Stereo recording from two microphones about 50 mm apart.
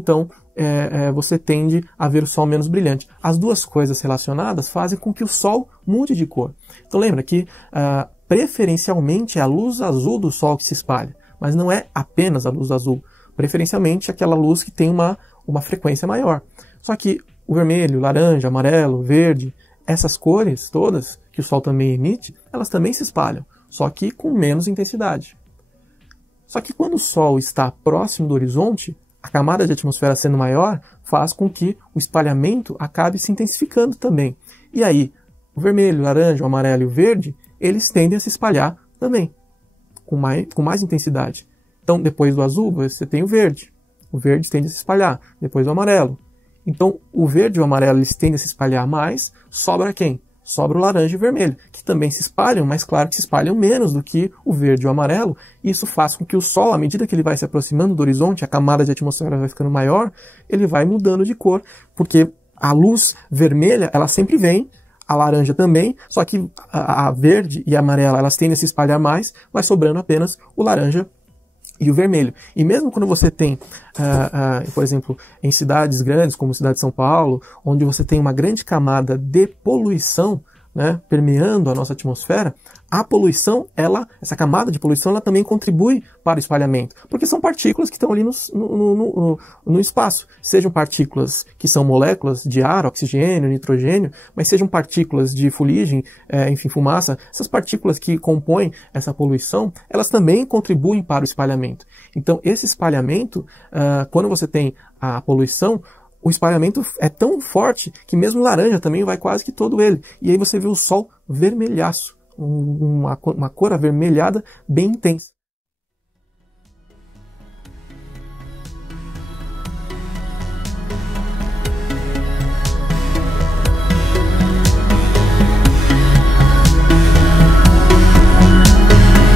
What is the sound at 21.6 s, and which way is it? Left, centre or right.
Speech, left.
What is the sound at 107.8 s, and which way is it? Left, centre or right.
Speech, left.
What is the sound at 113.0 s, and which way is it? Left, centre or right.
Speech, left.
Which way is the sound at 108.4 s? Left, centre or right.
Left.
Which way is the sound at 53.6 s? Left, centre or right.
Left.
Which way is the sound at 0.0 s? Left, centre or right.
Left.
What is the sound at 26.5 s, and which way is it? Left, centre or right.
Speech, left.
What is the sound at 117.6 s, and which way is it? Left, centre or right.
Music, centre.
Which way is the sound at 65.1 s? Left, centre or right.
Left.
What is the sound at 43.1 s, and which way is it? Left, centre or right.
Speech, left.